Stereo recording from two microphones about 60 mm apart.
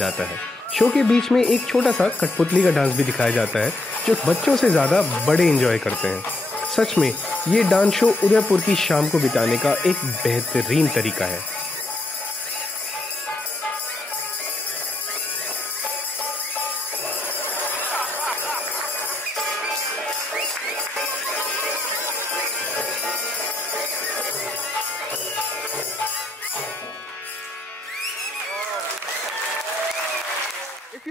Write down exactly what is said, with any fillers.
जाता है। शो के बीच में एक छोटा सा कठपुतली का डांस भी दिखाया जाता है जो बच्चों से ज़्यादा बड़े एंजॉय करते हैं। सच में ये डांस शो उदयपुर की शाम को बिताने का एक बेहतरीन तरीका है।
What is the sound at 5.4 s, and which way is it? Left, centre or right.
Speech, centre.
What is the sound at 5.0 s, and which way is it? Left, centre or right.
Speech, left.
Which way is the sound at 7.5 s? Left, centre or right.
Left.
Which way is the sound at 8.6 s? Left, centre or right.
Centre.